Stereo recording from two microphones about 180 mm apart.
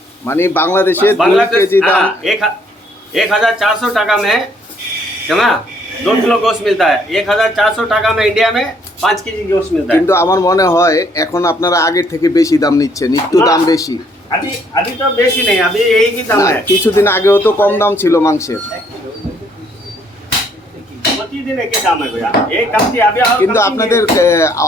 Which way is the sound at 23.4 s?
15° left (ahead or behind).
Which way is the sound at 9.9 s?
15° left (ahead or behind).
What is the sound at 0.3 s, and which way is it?
A man's voice, 15° left (ahead or behind).